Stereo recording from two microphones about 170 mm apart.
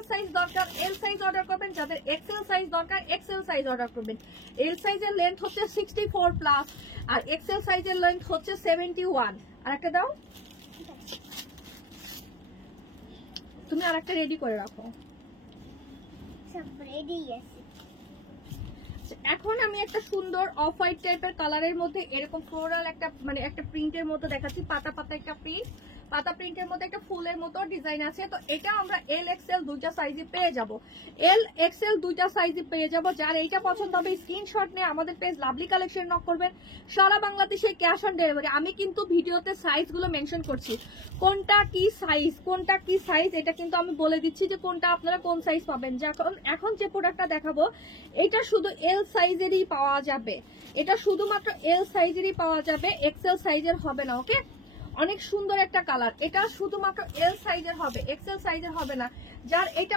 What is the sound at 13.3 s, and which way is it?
Speech, 20° left (ahead or behind).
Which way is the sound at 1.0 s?
20° left (ahead or behind).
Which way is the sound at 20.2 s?
20° left (ahead or behind).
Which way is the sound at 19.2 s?
25° left (ahead or behind).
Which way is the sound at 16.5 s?
15° right (ahead or behind).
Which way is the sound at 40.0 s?
20° left (ahead or behind).